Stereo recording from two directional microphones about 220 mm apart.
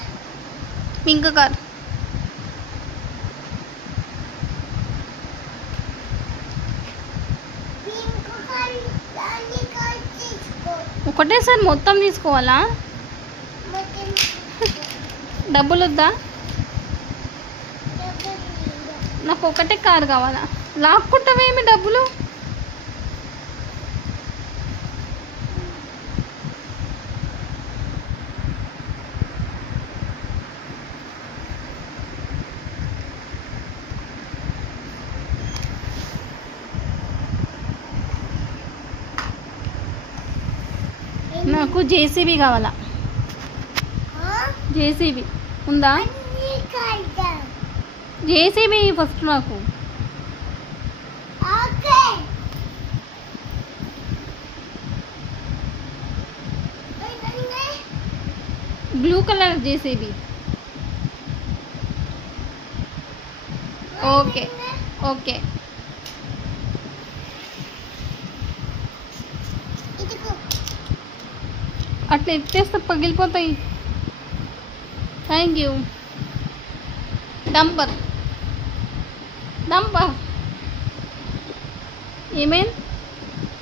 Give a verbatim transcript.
विंक कर। ఒకటేసారి మొత్తం తీసుకోవాలా? డబ్బులు వద్దా? నాకు ఒకటే కారు కావాలా? లాక్కుంటావేమి డబ్బులు? నాకు జేసీబీ కావాలా? జేసీబీ ఉందా? జేసీబీ ఫస్ట్ నాకు. Blue colour JCB. Okay okay. అట్లా ఎత్తేస్తే పగిలిపోతాయి. Thank you. డంపర్ డంపర్ ఏమేం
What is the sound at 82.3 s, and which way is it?
Speech, 5° left (ahead or behind).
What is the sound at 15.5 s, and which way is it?
Speech, 20° right (ahead or behind).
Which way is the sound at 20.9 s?
15° right (ahead or behind).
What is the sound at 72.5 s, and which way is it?
Speech, centre (ahead or behind).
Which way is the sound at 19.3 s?
15° right (ahead or behind).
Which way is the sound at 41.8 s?
10° right (ahead or behind).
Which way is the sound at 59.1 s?
Centre (ahead or behind).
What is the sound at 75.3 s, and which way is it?
Speech, centre (ahead or behind).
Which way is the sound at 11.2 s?
5° right (ahead or behind).